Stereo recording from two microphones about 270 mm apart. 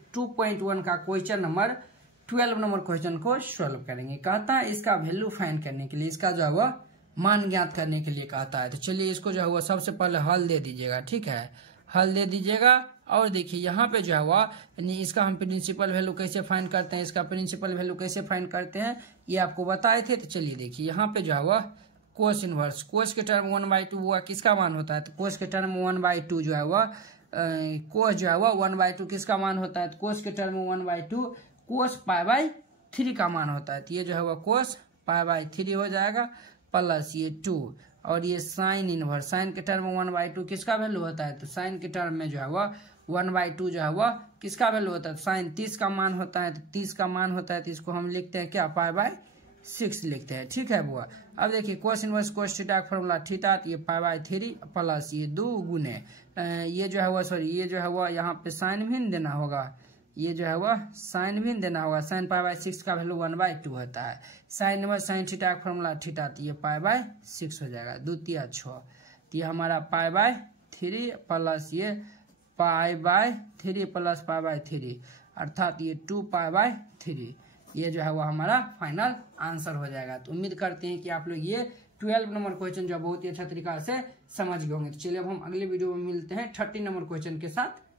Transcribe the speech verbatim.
Two point one का question number twelve number question को solve करेंगे। कहता है इसका वैल्यू फाइंड करने के लिए, इसका जो है वह मान ज्ञात करने के लिए कहता है। तो चलिए इसको जो है वह सबसे पहले हल दे दीजिएगा, ठीक है, हल दे दीजिएगा। और देखिए यहाँ पे जो है वह यानी इसका हम प्रिंसिपल वैल्यू कैसे फाइंड करते हैं, इसका प्रिंसिपल वैल्यू कैसे फाइंड करते हैं ये आपको बताए थे। तो चलिए देखिए यहाँ पे जो है वह कोस इनवर्स, कोस के टर्म वन बाई टू हुआ किसका मान होता है, तो कोस के टर्म वन बाई टू जो है वह कोस जो है वह वन बाई टू किसका मान होता है, तो कोस के term one by two cos pi by three का मान होता है। तो ये जो है वह कोस पाई बाई थ्री हो जाएगा प्लस ये टू, और ये साइन इनवर्स, साइन के टर्म में वन बाई टू किसका वैल्यू होता है, तो साइन के टर्म में जो है वह वन बाई टू जो है वह किसका वैल्यू होता है, साइन तीस का मान होता है। तो तीस का मान होता है तो इसको हम लिखते हैं क्या, पाई बाई सिक्स लिखते हैं, ठीक है बुआ। अब देखिए कोस इनवर्स कोस थीटा का फॉर्मूला थीटा, ये पाई बाई थ्री प्लस ये दो गुने ये जो है वह सॉरी ये जो है वह यहाँ पे साइन भी देना होगा, ये जो है वह साइन भी देना होगा। साइन पाई बाई सिक्स का वैल्यू वन बाई टू होता है। साइन इनवर्स साइन थीटा का फॉर्मूला थीटा, तो ये पाई बाई सिक्स हो जाएगा, द्वितीय छः। तो ये हमारा पाई बाई थ्री प्लस ये pi by three plus pi by three अर्थात ये टू पाई बाई थ्री, ये जो है वो हमारा फाइनल आंसर हो जाएगा। तो उम्मीद करते हैं कि आप लोग ये ट्वेल्व नंबर क्वेश्चन जो बहुत ही अच्छा तरीका से समझ गए होंगे। तो चलिए अब हम अगले वीडियो में मिलते हैं थर्टीन नंबर क्वेश्चन के साथ।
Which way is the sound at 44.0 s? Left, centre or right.
Centre.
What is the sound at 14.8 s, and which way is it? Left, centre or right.
Speech, centre.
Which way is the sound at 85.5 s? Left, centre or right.
Centre.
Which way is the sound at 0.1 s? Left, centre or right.
Centre.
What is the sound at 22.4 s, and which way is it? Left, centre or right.
Speech, centre.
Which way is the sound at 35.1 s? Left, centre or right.
Centre.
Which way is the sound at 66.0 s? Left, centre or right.
Centre.